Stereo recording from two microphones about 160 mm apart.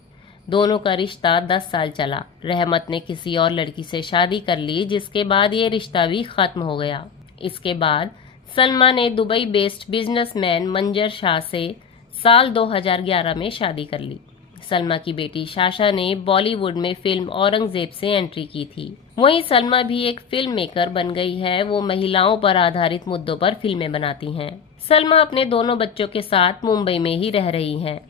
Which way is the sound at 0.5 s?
30° left (ahead or behind).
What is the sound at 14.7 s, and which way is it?
Speech, 30° left (ahead or behind).